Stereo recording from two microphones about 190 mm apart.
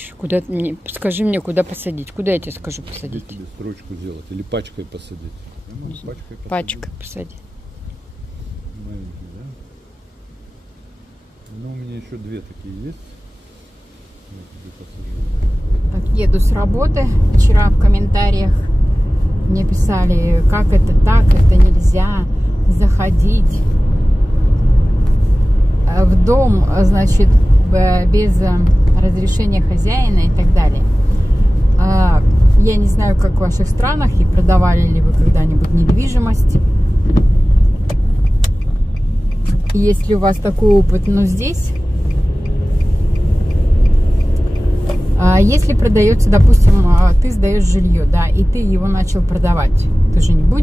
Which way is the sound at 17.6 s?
15° right (ahead or behind).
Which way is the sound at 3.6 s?
75° right (ahead or behind).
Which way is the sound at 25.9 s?
15° right (ahead or behind).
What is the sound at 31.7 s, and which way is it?
Speech, 15° right (ahead or behind).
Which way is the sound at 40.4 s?
15° right (ahead or behind).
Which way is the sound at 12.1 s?
60° right (ahead or behind).